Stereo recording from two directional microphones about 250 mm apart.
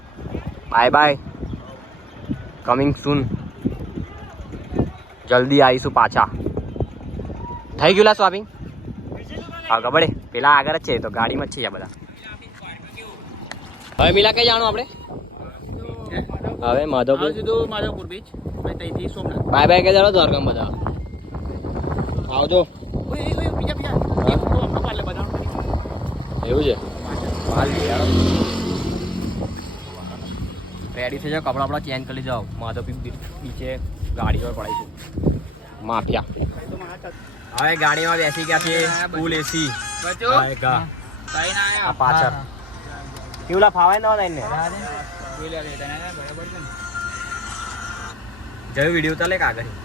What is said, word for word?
Bye bye, coming સૂન. જલ્દી આવીશું પાછા. થઈ ગયું લા શોપિંગ? હા ખબર પેલા આગળ જ છે, તો ગાડીમાં જ છે આ બધા. હવે મિલા કઈ જાણું આપણે? હવે માધવપુર સીધું માધવપુર બીચ, ત્યાંથી સોમનાથ. બાય બાય કે ચાલો દ્વારકા બધા આવજો. એવું છે? રેડી થઈ જાઓ, કપડા આપણા ચેન્જ કરી જાઓ. માધવપુર બીચે ગાડીઓ પડાવીશું. માફિયા હવે ગાડીમાં બેસી ગયા છે, ફૂલ એસી પાછળ. કેવલા ફાવાય ના ને જયું વિડીયો ચાલે કાગળ.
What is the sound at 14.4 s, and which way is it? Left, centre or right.
Speech, centre.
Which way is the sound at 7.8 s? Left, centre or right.
Centre.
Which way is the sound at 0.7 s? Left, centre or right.
Centre.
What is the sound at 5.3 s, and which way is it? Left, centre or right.
Speech, centre.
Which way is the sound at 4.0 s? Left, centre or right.
Left.